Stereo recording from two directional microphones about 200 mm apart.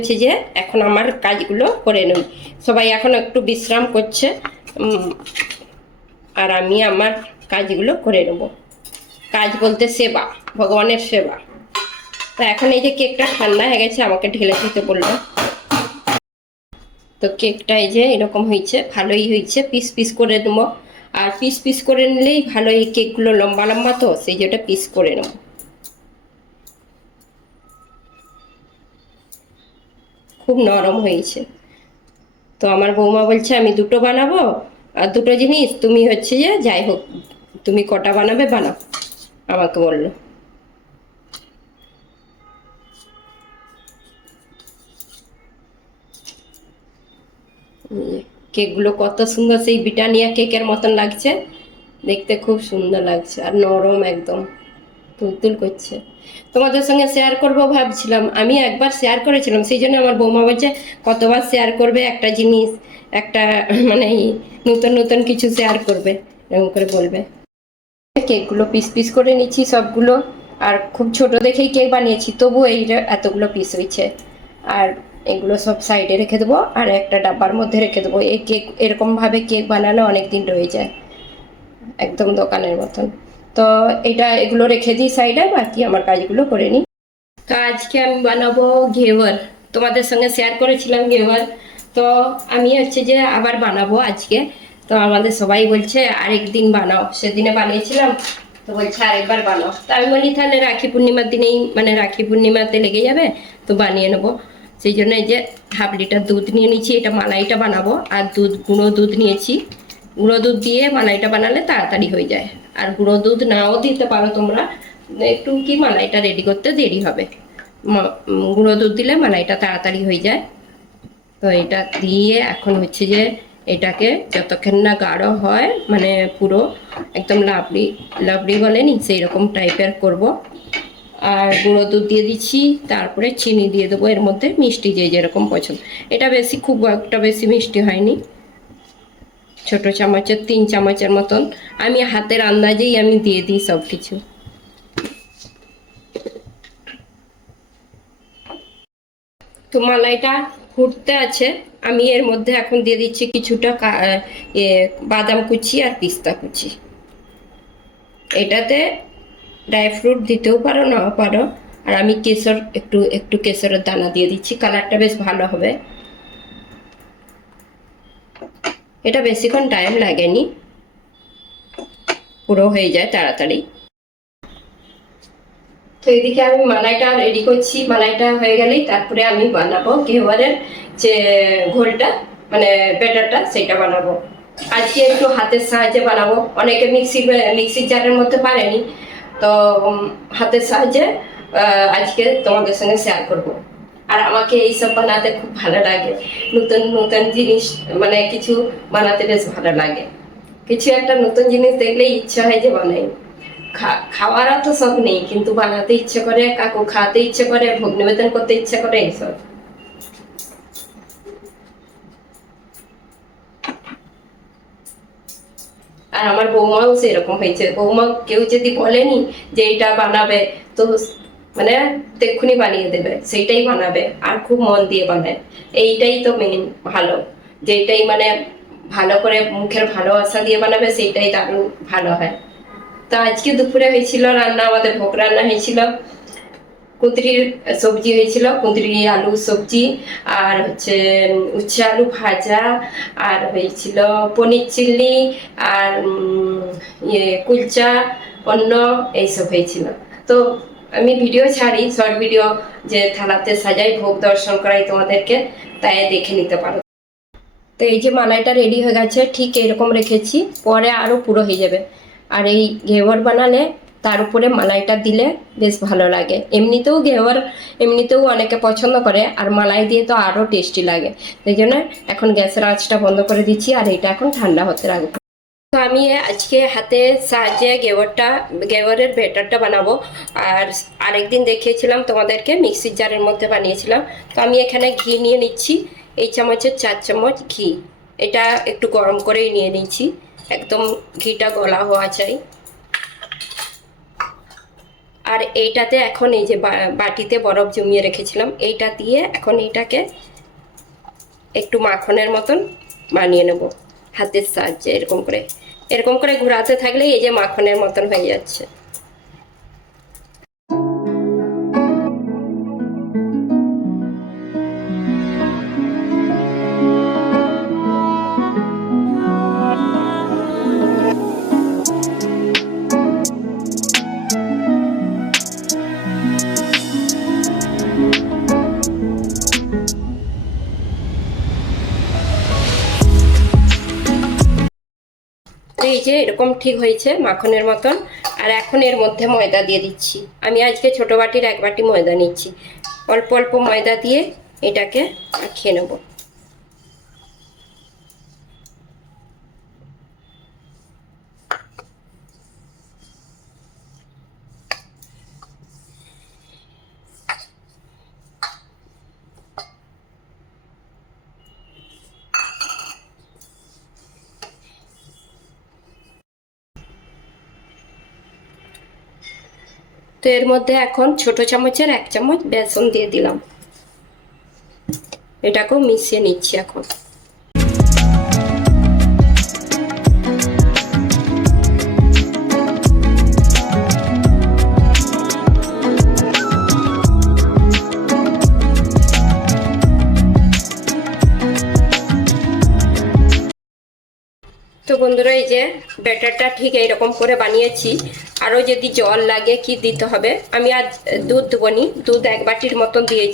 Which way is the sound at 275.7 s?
55° left (ahead or behind).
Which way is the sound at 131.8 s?
60° left (ahead or behind).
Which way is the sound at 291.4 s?
55° left (ahead or behind).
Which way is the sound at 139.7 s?
55° left (ahead or behind).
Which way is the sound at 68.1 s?
15° left (ahead or behind).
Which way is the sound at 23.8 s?
45° left (ahead or behind).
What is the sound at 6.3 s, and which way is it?
Speech, 40° left (ahead or behind).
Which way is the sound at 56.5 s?
35° left (ahead or behind).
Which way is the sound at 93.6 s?
50° left (ahead or behind).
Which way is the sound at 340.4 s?
55° left (ahead or behind).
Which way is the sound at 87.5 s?
45° left (ahead or behind).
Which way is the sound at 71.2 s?
15° left (ahead or behind).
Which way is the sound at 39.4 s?
45° left (ahead or behind).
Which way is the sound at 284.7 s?
55° left (ahead or behind).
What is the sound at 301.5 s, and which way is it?
A woman's voice, 55° left (ahead or behind).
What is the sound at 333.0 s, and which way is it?
Music, centre (ahead or behind).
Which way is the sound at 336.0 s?
55° left (ahead or behind).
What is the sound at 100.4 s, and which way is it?
A woman's voice, 60° left (ahead or behind).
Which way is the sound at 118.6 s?
55° left (ahead or behind).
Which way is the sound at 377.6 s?
Centre (ahead or behind).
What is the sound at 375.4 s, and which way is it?
Speech, 55° left (ahead or behind).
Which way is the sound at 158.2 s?
45° left (ahead or behind).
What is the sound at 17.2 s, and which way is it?
Speech, 35° left (ahead or behind).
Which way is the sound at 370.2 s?
50° left (ahead or behind).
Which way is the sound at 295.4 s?
55° left (ahead or behind).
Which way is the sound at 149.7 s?
35° left (ahead or behind).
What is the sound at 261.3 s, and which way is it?
A woman's voice, 20° left (ahead or behind).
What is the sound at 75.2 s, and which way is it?
A woman's voice, 15° left (ahead or behind).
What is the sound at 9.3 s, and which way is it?
Speech, 35° left (ahead or behind).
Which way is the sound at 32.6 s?
40° left (ahead or behind).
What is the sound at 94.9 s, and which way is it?
A woman's voice, 30° left (ahead or behind).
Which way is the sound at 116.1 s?
60° left (ahead or behind).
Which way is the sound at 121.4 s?
55° left (ahead or behind).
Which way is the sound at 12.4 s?
40° left (ahead or behind).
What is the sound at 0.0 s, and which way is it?
Speech, 35° left (ahead or behind).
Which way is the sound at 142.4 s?
45° left (ahead or behind).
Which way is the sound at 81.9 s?
15° left (ahead or behind).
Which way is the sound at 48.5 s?
40° left (ahead or behind).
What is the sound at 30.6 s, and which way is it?
Speech, 45° left (ahead or behind).